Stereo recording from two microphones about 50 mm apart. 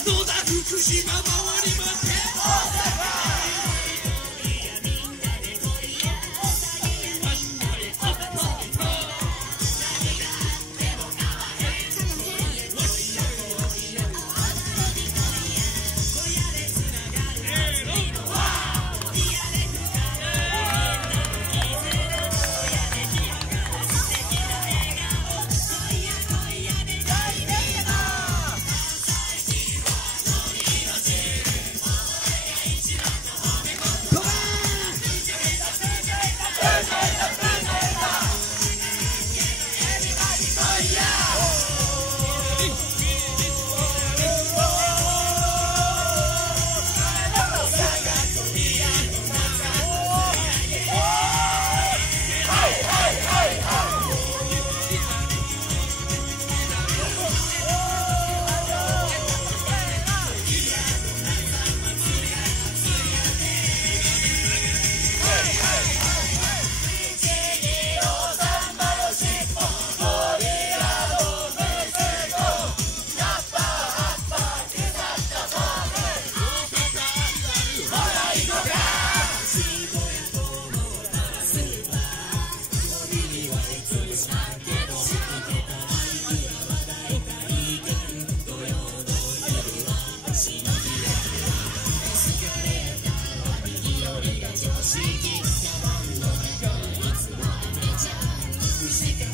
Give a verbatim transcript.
野田福島回りません大阪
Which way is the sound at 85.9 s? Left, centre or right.
Left.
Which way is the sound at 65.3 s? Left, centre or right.
Centre.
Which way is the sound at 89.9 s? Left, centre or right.
Centre.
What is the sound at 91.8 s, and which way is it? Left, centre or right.
Music, left.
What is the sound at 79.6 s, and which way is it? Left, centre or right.
Music, left.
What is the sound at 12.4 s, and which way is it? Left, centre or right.
Music, centre.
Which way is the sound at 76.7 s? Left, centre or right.
Left.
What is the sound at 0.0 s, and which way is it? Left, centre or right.
Music, centre.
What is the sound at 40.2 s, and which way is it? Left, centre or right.
Music, centre.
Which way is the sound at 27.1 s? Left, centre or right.
Centre.